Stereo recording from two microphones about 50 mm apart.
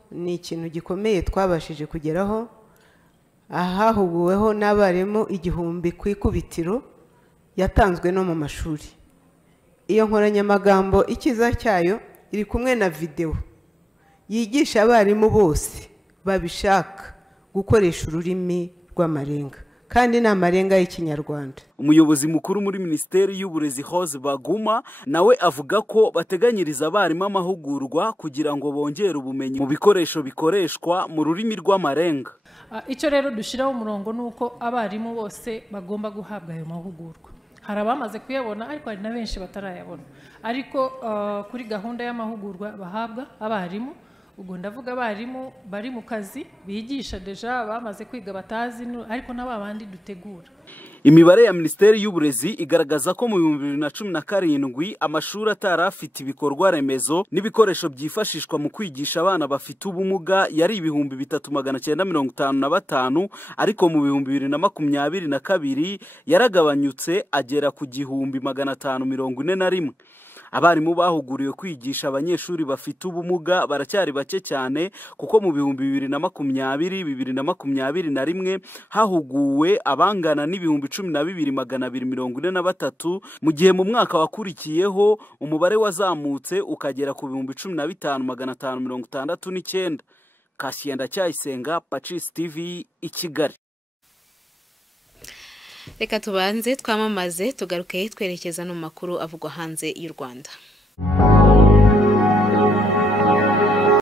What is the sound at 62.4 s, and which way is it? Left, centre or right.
A man's voice, left.